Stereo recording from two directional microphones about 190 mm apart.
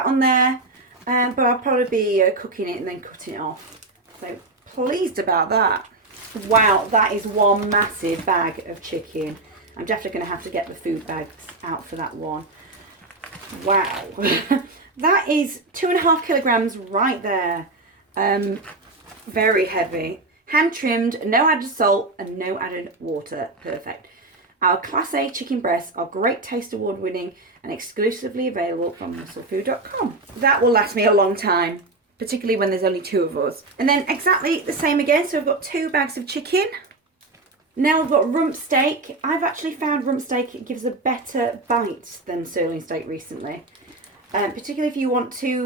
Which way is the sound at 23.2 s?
50° right (ahead or behind).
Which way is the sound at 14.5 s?
50° right (ahead or behind).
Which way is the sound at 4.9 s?
50° right (ahead or behind).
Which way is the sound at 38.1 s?
45° right (ahead or behind).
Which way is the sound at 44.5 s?
45° right (ahead or behind).